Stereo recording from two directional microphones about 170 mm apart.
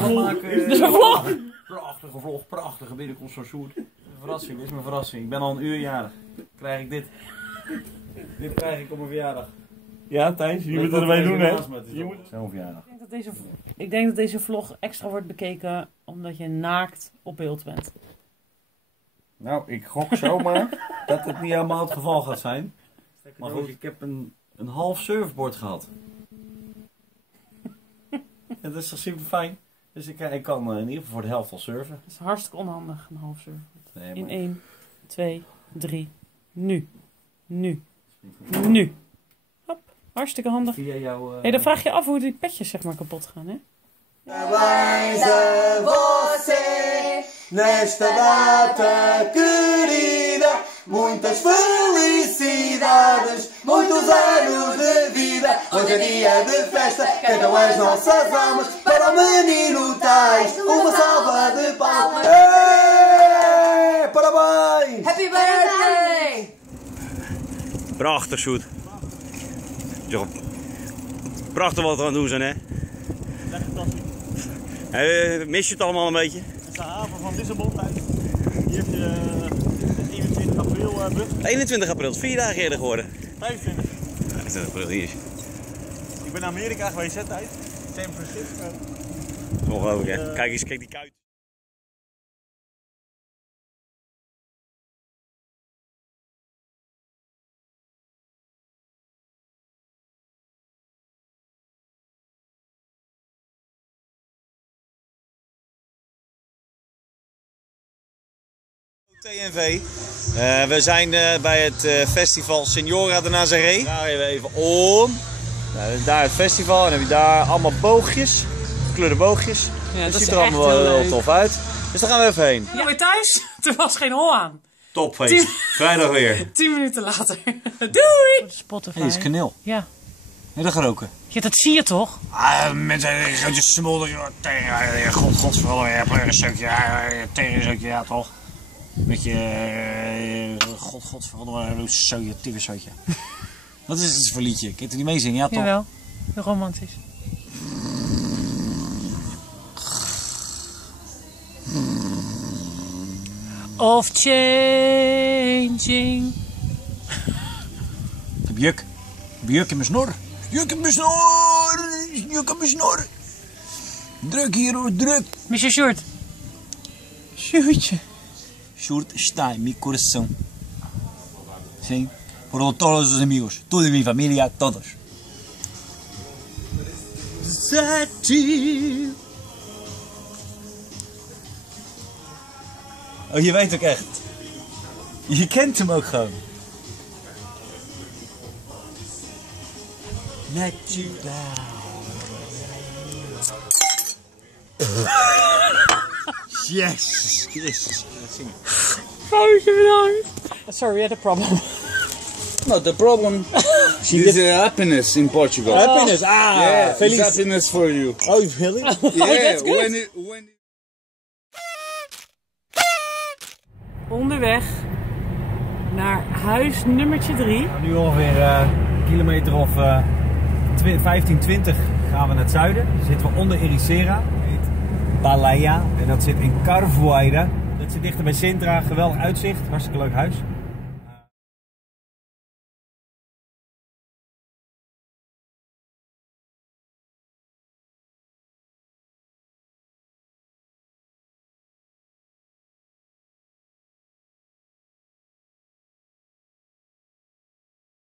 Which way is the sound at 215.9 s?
5° left (ahead or behind).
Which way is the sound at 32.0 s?
25° right (ahead or behind).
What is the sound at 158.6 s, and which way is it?
A man's voice, 5° left (ahead or behind).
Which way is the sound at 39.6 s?
5° right (ahead or behind).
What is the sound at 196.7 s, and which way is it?
Speech, 10° right (ahead or behind).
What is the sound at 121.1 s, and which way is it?
Speech, 10° right (ahead or behind).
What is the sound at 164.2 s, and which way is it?
Speech, 5° left (ahead or behind).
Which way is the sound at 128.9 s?
5° right (ahead or behind).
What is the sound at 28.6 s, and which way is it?
Speech, centre (ahead or behind).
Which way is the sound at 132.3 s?
5° right (ahead or behind).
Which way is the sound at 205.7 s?
30° left (ahead or behind).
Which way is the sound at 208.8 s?
25° right (ahead or behind).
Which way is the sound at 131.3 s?
5° left (ahead or behind).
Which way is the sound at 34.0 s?
10° right (ahead or behind).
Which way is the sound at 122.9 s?
15° left (ahead or behind).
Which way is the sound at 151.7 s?
Centre (ahead or behind).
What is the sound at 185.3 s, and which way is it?
Speech, 30° right (ahead or behind).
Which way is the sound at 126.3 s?
15° left (ahead or behind).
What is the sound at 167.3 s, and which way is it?
A woman's voice, 5° left (ahead or behind).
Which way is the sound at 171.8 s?
5° left (ahead or behind).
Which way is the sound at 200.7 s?
15° right (ahead or behind).